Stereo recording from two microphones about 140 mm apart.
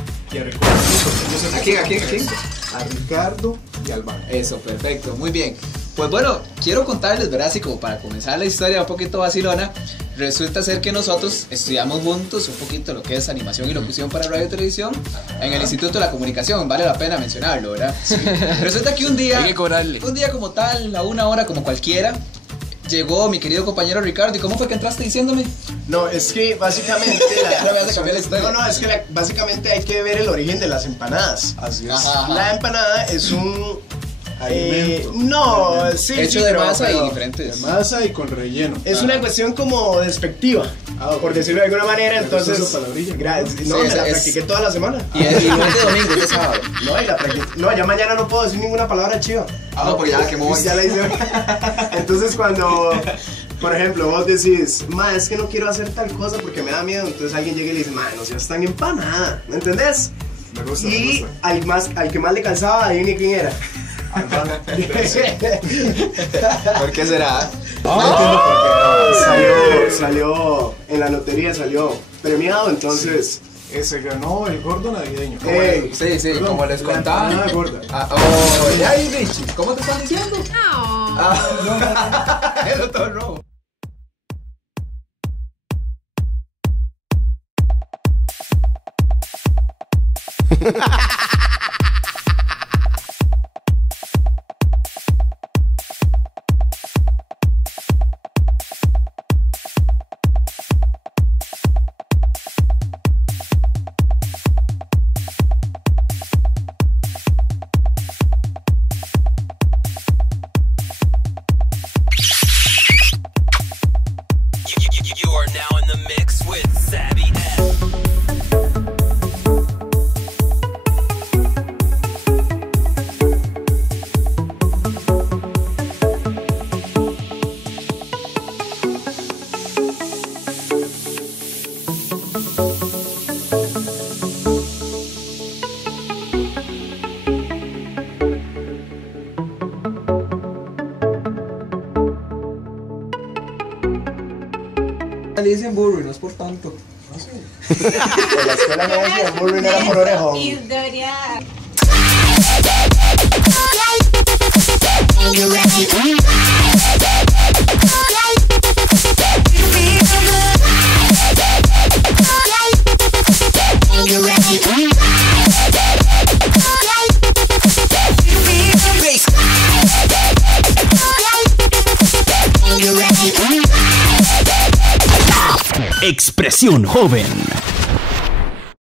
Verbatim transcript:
Y a recordar ¿A quién, a quién, a quién? A Ricardo y Albano. Eso, perfecto, muy bien. Pues bueno, quiero contarles, ¿verdad? Así como para comenzar la historia un poquito vacilona. Resulta ser que nosotros estudiamos juntos un poquito lo que es animación y locución para radio y televisión en el Instituto de la Comunicación, vale la pena mencionarlo, ¿verdad? Sí. Resulta que un día, hay que cobrarle. Un día como tal, a una hora como cualquiera, llegó mi querido compañero Ricardo. ¿Y cómo fue que entraste diciéndome? No, es que básicamente la, la no, no, es que la, básicamente hay que ver el origen de las empanadas. Así es. Ajá, ajá. La empanada es un Eh, no, sí, hecho sí, de pero, masa pero, y diferentes. De masa y con relleno. Es ah. una cuestión como despectiva, ah, okay. por decirlo de alguna manera. Entonces, gracias. No, sí, me la es... practiqué toda la semana. Y es de domingo, de sábado. No, y la practiqué. No, ya mañana no puedo decir ninguna palabra chiva. Ah, no, porque ya la quemó. Ya la hice. Entonces, cuando, por ejemplo, vos decís, ma, es que no quiero hacer tal cosa porque me da miedo. Entonces, alguien llega y le dice, ma, no seas tan empanada. ¿Me entendés? Me gusta, y me gusta. Al, más, al que más le calzaba, adivine quién era. ¿Por qué será? No oh. entiendo por qué. Salió, salió en la lotería, salió premiado, entonces. Sí. Se ganó el gordo navideño. Ey, sí, sí, perdón, como les contaba. La gorda. Ah, oh, ya ahí, Richie. ¿Cómo te están diciendo? No. Ah, no, no, no. El otro rojo. Dicen burro y no es por tanto. No sé. En la escuela me decían burro y no era por orejón. Historia. Expresión Joven.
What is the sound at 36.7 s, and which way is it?
Speech, 5° left (ahead or behind).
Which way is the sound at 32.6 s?
Centre (ahead or behind).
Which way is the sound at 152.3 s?
Centre (ahead or behind).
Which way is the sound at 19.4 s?
25° right (ahead or behind).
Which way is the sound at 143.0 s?
Centre (ahead or behind).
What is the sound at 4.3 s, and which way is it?
Speech, 55° right (ahead or behind).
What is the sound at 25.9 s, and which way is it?
Speech, 5° left (ahead or behind).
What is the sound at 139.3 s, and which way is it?
Music, centre (ahead or behind).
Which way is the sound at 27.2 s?
70° right (ahead or behind).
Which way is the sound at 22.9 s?
5° right (ahead or behind).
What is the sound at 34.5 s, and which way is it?
Speech, 10° right (ahead or behind).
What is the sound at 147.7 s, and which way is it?
Speech, centre (ahead or behind).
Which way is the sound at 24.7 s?
60° right (ahead or behind).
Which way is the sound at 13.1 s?
10° right (ahead or behind).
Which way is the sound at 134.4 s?
5° left (ahead or behind).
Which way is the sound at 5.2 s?
10° right (ahead or behind).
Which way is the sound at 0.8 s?
Centre (ahead or behind).